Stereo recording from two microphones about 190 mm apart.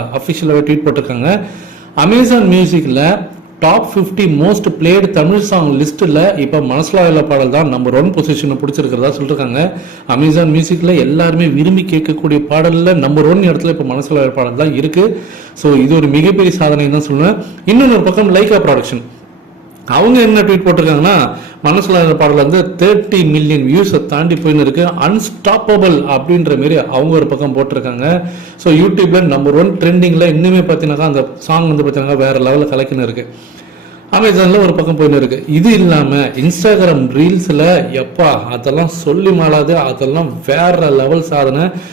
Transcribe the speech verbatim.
அஃபிஷியலாகவே tweet போட்டிருக்காங்க. Amazon மியூசிக்கில் top fifty most blade Tamil song லிஸ்ட்டில் இப்போ மனசுல பாடல் தான் நம்பர் ஒன் பொசிஷனை பிடிச்சிருக்கிறதா சொல்லியிருக்காங்க. அமேசான் மியூசிக்கில் எல்லாருமே விரும்பி கேட்கக்கூடிய பாடலில் நம்பர் ஒன் இடத்துல இப்போ மனசுல பாடல் தான் இருக்குது. ஸோ இது ஒரு மிகப்பெரிய சாதனை தான் சொல்லுவேன். இன்னொரு பக்கம் லைகா ப்ரொடக்ஷன் அவங்க என்ன ட்வீட் போட்டிருக்காங்கன்னா, மனசுல பாடல் வந்து தேர்ட்டி மில்லியன் வியூஸை தாண்டி போயின்னு இருக்கு, அன்ஸ்டாப்பபிள் அப்படின்ற மாரி அவங்க ஒரு பக்கம் போட்டிருக்காங்க. ஸோ யூடியூப்ல நம்பர் ஒன் ட்ரெண்டிங்ல இன்னுமே பார்த்தீங்கன்னா அந்த சாங் வந்து பார்த்தீங்கன்னா வேற லெவலில் கலக்கின்னு இருக்கு. அமேசான்ல ஒரு பக்கம் போயின்னு இருக்கு. இது இல்லாம இன்ஸ்டாகிராம் ரீல்ஸ்ல எப்பா அதெல்லாம் சொல்லி மாளாது, அதெல்லாம் வேற லெவல் சாதனை.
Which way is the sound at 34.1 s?
50° right (ahead or behind).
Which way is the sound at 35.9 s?
50° right (ahead or behind).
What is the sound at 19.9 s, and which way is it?
A man's voice, 50° right (ahead or behind).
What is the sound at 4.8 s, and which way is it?
A man's voice, 45° right (ahead or behind).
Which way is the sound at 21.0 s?
50° right (ahead or behind).